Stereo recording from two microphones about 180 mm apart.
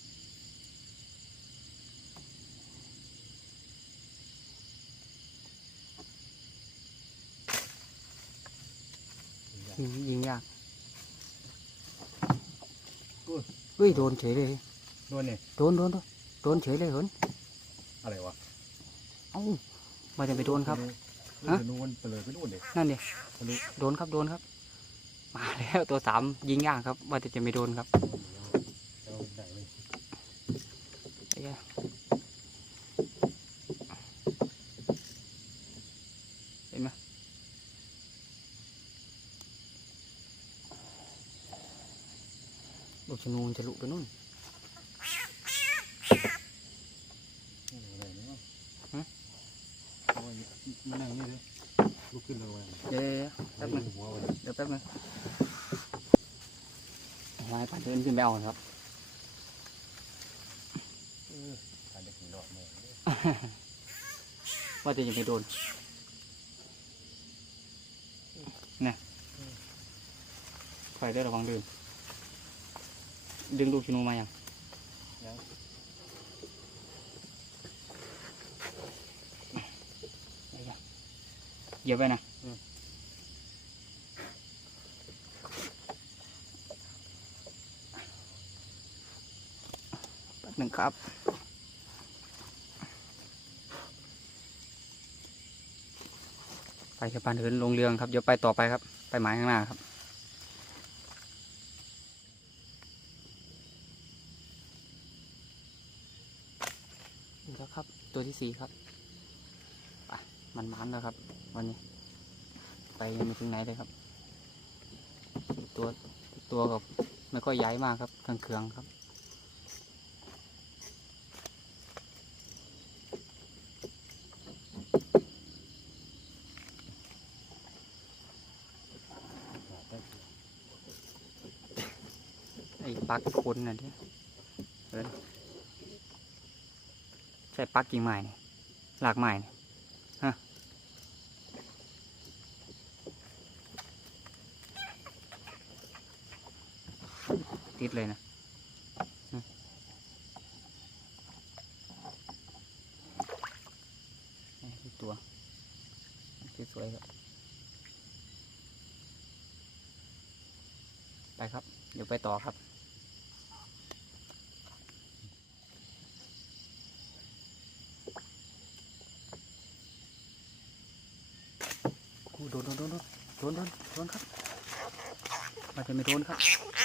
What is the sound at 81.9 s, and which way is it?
Speech, 40° right (ahead or behind).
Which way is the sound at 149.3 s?
20° right (ahead or behind).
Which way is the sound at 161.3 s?
20° right (ahead or behind).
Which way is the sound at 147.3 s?
Centre (ahead or behind).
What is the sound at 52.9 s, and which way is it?
Cricket, 15° left (ahead or behind).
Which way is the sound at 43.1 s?
20° left (ahead or behind).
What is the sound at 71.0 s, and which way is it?
Speech, 40° right (ahead or behind).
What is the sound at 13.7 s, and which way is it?
Speech, 20° left (ahead or behind).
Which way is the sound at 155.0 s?
20° right (ahead or behind).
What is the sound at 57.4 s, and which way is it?
Snake, 35° right (ahead or behind).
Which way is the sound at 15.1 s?
Centre (ahead or behind).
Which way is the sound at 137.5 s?
10° right (ahead or behind).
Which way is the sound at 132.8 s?
5° left (ahead or behind).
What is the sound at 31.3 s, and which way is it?
Speech, centre (ahead or behind).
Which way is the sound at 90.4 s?
10° left (ahead or behind).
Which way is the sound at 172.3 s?
10° left (ahead or behind).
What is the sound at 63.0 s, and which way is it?
Cricket, 35° right (ahead or behind).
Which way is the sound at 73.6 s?
40° right (ahead or behind).